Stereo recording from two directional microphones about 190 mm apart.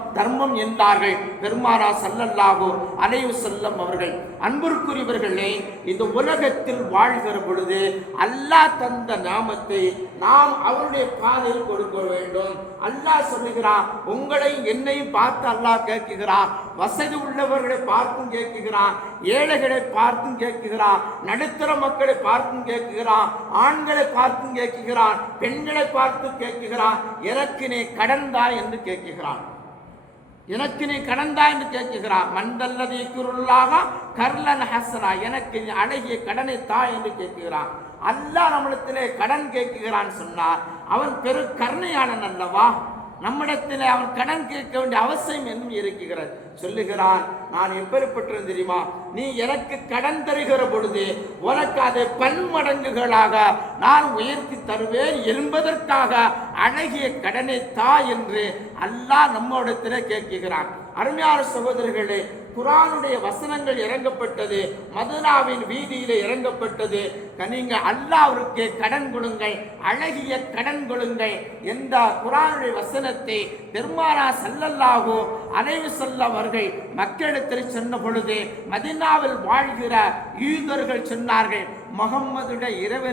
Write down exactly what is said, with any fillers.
தர்மம் என்றார்கள் பெருமானார் ஸல்லல்லாஹு அலைஹி வஸல்லம் அவர்கள். அன்பிற்குரியவர்களே, இந்த உலகத்தில் வாழ்கிற பொழுது அல்லாஹ் தந்த நாமத்தை நாம் அவருடைய பாதையில் கொடுக்க வேண்டும். அல்லாஹ் சொல்லுகிறான், உங்களை என்னையும் பார்த்து அல்லாஹ் கேட்குகிறான், வசதி உள்ளவர்களை பார்த்தும் கேட்குகிறான், ஏழைகளை பார்த்தும் கேட்குகிறான், நடுத்தர மக்களை பார்த்தும் கேட்குகிறான், ஆண்களை பார்த்தும் கேட்குகிறான், பெண்களை பார்த்து கேட்குகிறான். எனக்கு நீ கடந்தா என்று கேட்குகிறான். எனக்கு நீ கடந்தா என்று கேட்குகிறான். மந்தல்லதி குருல்லாக கர்லன் ஹசனா, எனக்கு நீ அழகிய கடனை தா என்று கேட்குகிறான். அல்லாஹ் நம்மிடத்திலே கடன் கேட்குகிறான் சொன்னார், அவன் பெரு கருணையாளன் அல்லவா? நம்மிடத்திலே அவன் கடன் கேட்க வேண்டிய அவசியம் என்னும் இருக்கிறது. சொல்லுகிறான், நான் எப்படிப்பட்டது தெரியுமா? நீ எனக்கு கடன் தருகிற பொழுது உனக்கு அதை பன்மடங்குகளாக நான் உயர்த்தி தருவேன் என்பதற்காக அழகிய கடனை தா என்று அல்லாஹ் நம்மிடத்திலே கேட்கிறான். அருமையான சகோதரர்களே, குர்ஆனுடைய வசனங்கள் இறங்கப்பட்டது, மதீனாவின் வீதியிலே இறங்கப்பட்டது. நீங்க அல்லாஹ்வுக்கு கடன் கொடுங்கள், அழகிய கடன் கொடுங்கள் என்ற குர்ஆனுடைய வசனத்தை பெருமானார் ஸல்லல்லாஹு அலைஹி வஸல்லம் அவர்கள் மக்களிடத்தில் சொன்ன பொழுது மதீனாவில் வாழ்கிற யூதர்கள் சொன்னார்கள், முஹம்மதுடைய இறைவன்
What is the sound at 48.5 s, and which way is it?
A man's voice, centre (ahead or behind).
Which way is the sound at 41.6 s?
5° left (ahead or behind).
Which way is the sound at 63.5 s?
5° left (ahead or behind).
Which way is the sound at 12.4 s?
25° right (ahead or behind).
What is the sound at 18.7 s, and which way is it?
A man's voice, 10° left (ahead or behind).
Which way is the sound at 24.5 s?
Centre (ahead or behind).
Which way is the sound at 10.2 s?
20° right (ahead or behind).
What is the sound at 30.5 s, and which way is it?
A woman's voice, 5° left (ahead or behind).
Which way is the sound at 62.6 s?
20° right (ahead or behind).